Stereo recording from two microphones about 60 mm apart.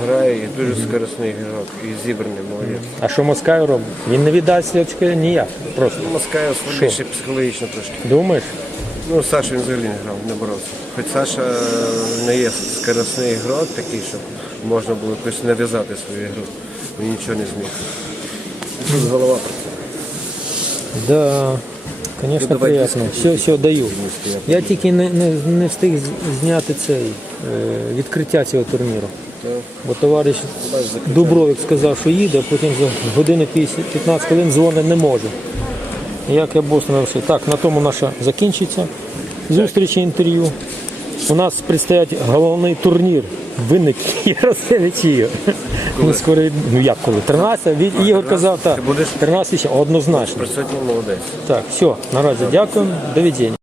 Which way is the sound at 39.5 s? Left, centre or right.
Right.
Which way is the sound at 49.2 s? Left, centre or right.
Right.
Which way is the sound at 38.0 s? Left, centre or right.
Right.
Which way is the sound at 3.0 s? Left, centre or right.
Centre.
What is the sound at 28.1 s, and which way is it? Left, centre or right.
Speech, right.